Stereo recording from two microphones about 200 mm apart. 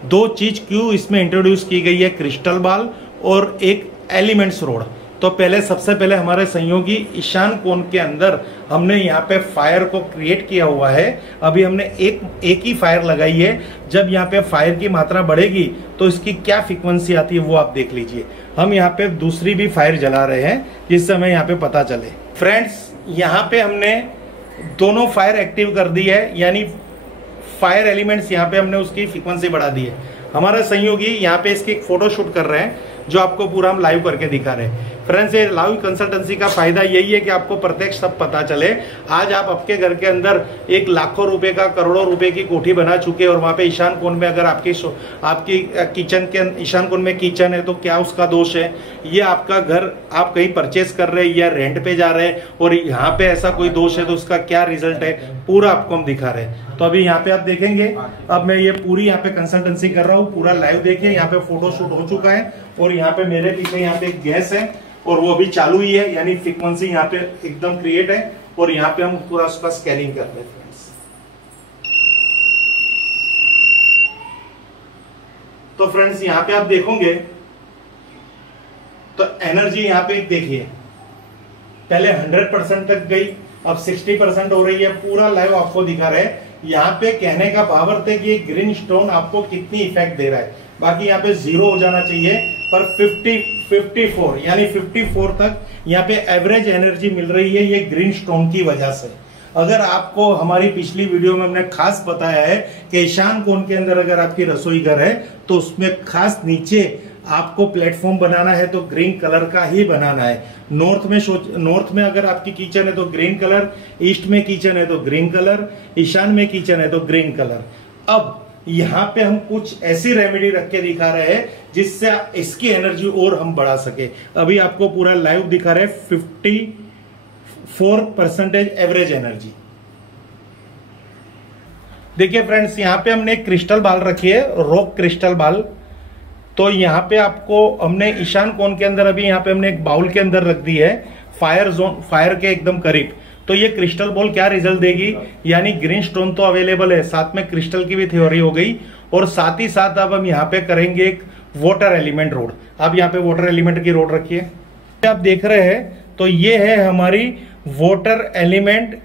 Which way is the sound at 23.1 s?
Centre (ahead or behind).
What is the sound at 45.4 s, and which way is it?
A man's voice, 5° left (ahead or behind).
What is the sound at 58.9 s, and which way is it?
Speech, 30° right (ahead or behind).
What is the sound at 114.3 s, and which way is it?
Speech, 35° right (ahead or behind).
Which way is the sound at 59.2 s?
50° right (ahead or behind).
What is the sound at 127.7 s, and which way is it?
Speech, 35° right (ahead or behind).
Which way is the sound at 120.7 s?
30° right (ahead or behind).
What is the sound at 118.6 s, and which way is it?
Speech, 30° right (ahead or behind).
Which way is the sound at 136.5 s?
5° left (ahead or behind).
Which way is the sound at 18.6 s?
Centre (ahead or behind).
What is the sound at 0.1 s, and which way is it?
Speech, centre (ahead or behind).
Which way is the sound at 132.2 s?
5° left (ahead or behind).